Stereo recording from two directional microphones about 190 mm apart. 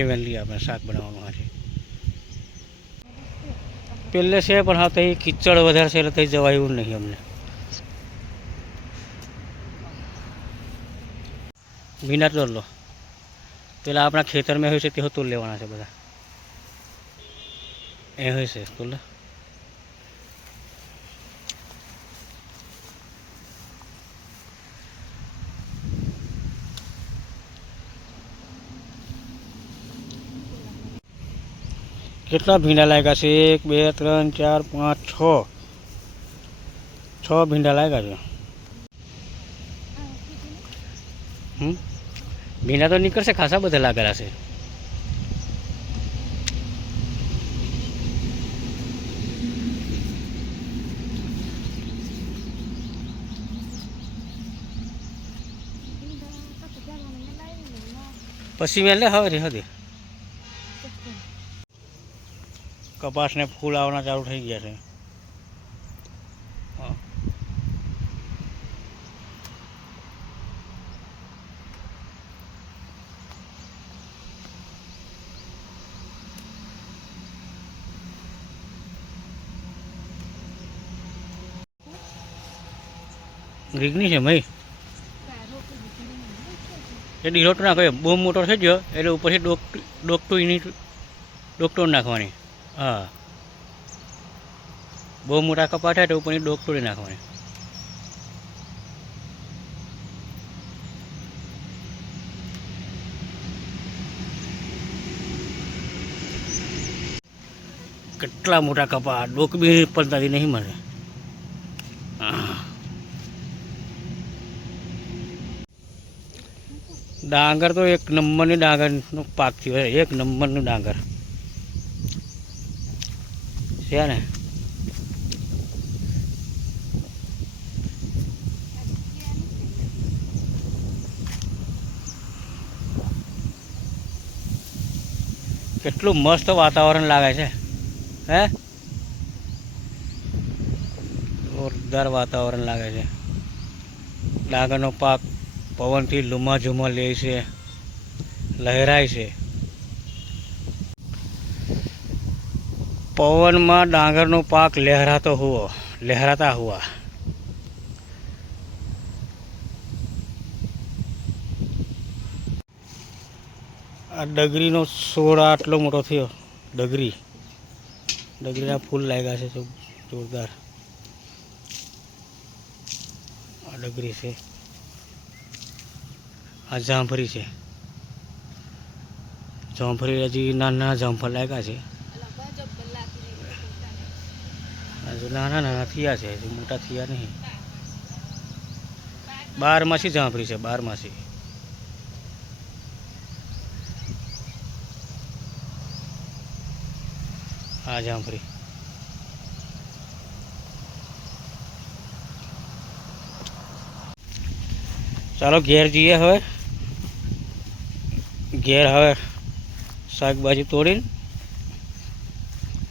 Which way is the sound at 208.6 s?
5° right (ahead or behind).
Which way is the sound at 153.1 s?
15° right (ahead or behind).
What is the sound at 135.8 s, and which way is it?
Speech, centre (ahead or behind).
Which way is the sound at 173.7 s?
10° right (ahead or behind).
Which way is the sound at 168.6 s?
5° right (ahead or behind).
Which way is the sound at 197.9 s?
Centre (ahead or behind).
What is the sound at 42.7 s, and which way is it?
Speech, 15° right (ahead or behind).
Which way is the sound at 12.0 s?
Centre (ahead or behind).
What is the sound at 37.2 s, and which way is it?
Speech, 5° right (ahead or behind).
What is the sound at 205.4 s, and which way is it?
Speech, 10° right (ahead or behind).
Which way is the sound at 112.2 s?
5° right (ahead or behind).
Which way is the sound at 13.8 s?
Centre (ahead or behind).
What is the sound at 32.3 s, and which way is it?
Speech, 5° right (ahead or behind).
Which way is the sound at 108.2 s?
10° right (ahead or behind).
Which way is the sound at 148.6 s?
5° right (ahead or behind).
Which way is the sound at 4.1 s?
15° right (ahead or behind).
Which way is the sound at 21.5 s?
20° right (ahead or behind).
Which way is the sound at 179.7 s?
Centre (ahead or behind).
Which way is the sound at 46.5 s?
5° right (ahead or behind).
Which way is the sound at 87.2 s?
5° right (ahead or behind).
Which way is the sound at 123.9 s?
5° right (ahead or behind).